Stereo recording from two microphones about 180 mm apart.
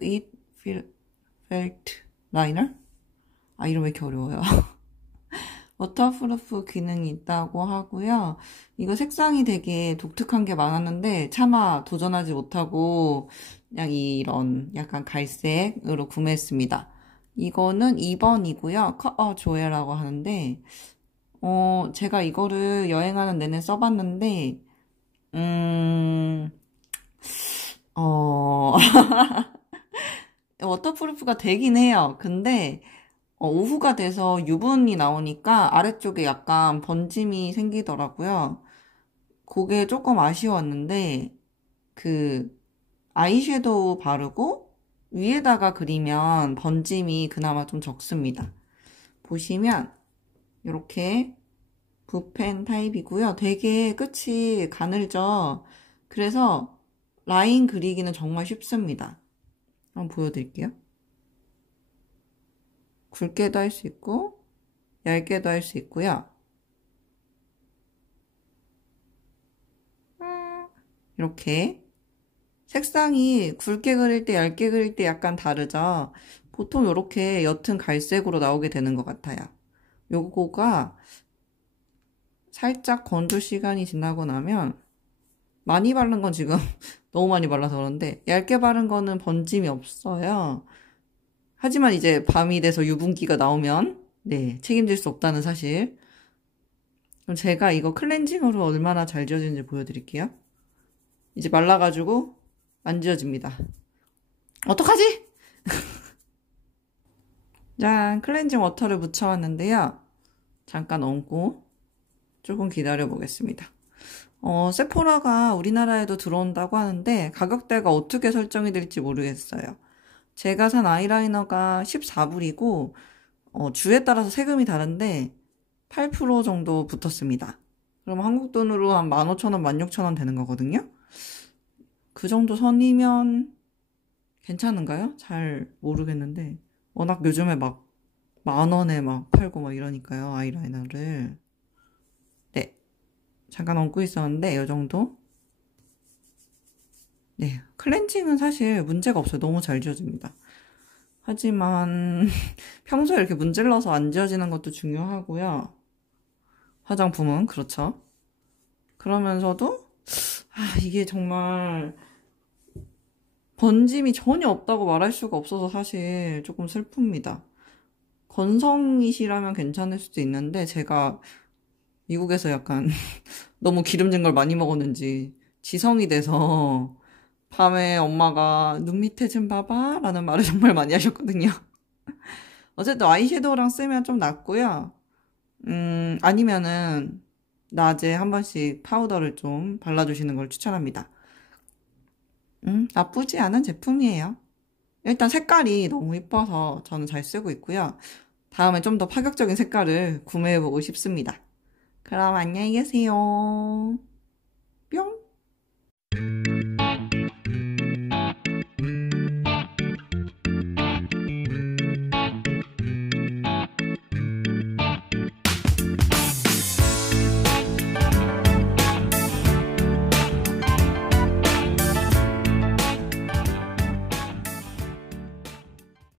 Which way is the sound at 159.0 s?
55° left (ahead or behind).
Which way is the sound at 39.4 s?
40° left (ahead or behind).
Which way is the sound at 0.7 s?
45° left (ahead or behind).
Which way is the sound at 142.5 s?
60° left (ahead or behind).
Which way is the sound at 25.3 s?
35° left (ahead or behind).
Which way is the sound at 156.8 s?
60° left (ahead or behind).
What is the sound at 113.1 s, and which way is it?
Speech, 50° left (ahead or behind).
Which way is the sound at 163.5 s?
50° left (ahead or behind).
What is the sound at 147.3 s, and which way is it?
Speech, 60° left (ahead or behind).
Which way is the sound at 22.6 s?
40° left (ahead or behind).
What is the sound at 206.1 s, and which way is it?
Music, centre (ahead or behind).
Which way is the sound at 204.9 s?
45° left (ahead or behind).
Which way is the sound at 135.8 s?
55° left (ahead or behind).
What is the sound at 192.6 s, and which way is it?
Speech, 50° left (ahead or behind).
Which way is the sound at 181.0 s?
55° left (ahead or behind).